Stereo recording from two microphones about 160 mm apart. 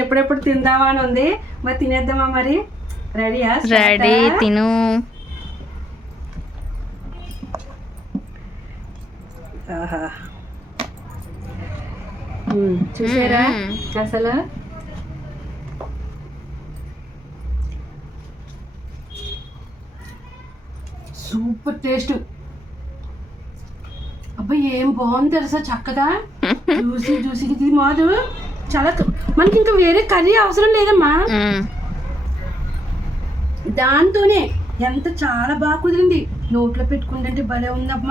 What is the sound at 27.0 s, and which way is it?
A woman's voice, centre (ahead or behind).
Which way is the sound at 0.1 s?
15° right (ahead or behind).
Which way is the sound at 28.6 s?
20° right (ahead or behind).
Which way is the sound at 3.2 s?
15° right (ahead or behind).